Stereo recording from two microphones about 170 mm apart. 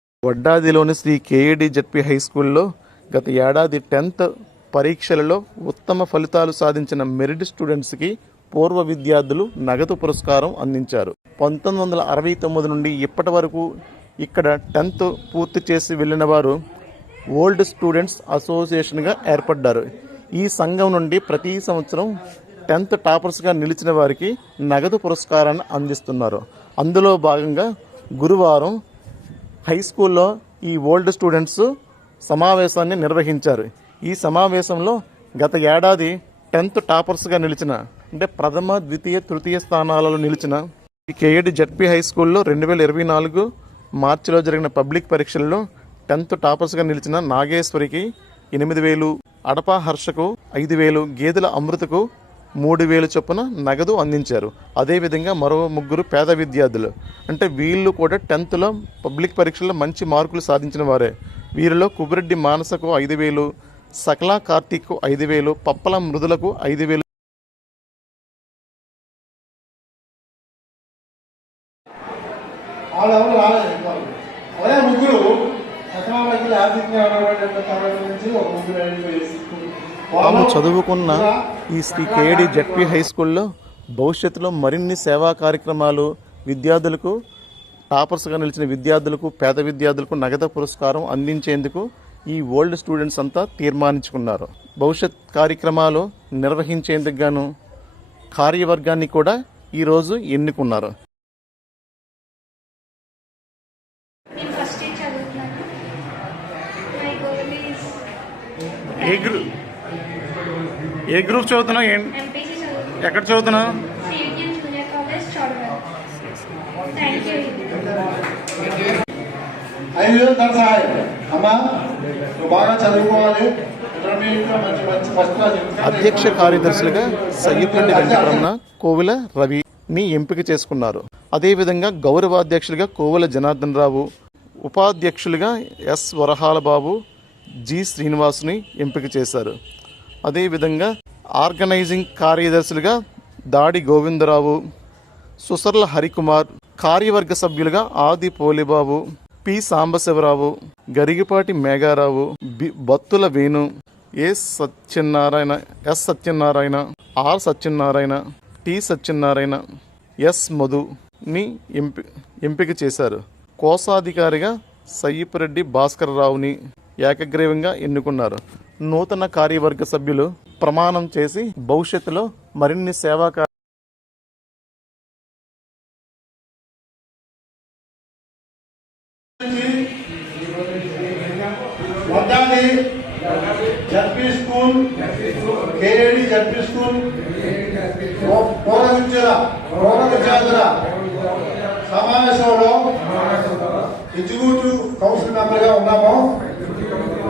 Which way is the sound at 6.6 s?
Centre (ahead or behind).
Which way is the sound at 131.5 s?
5° right (ahead or behind).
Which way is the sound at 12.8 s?
20° right (ahead or behind).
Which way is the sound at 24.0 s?
15° right (ahead or behind).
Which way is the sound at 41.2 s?
5° right (ahead or behind).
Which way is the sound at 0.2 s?
10° right (ahead or behind).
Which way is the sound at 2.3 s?
10° right (ahead or behind).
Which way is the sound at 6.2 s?
20° right (ahead or behind).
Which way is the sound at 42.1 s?
20° right (ahead or behind).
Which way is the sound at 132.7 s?
5° right (ahead or behind).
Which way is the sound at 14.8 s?
25° right (ahead or behind).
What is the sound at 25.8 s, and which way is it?
Speech, 35° right (ahead or behind).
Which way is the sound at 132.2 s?
25° right (ahead or behind).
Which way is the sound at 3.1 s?
30° right (ahead or behind).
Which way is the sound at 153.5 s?
5° right (ahead or behind).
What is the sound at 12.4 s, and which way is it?
A man's voice, 30° right (ahead or behind).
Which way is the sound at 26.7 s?
10° right (ahead or behind).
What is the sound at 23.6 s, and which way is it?
Speech, 25° right (ahead or behind).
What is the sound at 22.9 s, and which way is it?
A man's voice, 15° right (ahead or behind).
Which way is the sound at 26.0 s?
20° right (ahead or behind).